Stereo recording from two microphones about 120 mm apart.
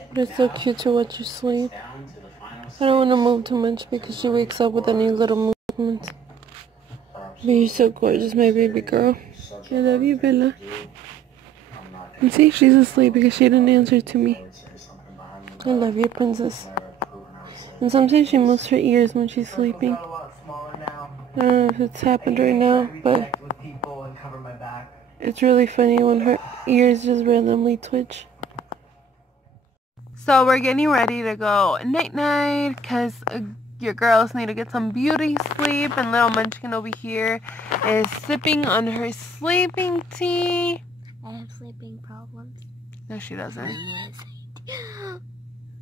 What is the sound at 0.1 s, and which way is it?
Speech, 40° right (ahead or behind).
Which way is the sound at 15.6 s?
40° right (ahead or behind).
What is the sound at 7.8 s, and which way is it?
Speech, 90° right.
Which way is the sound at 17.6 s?
50° right (ahead or behind).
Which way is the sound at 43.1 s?
15° left (ahead or behind).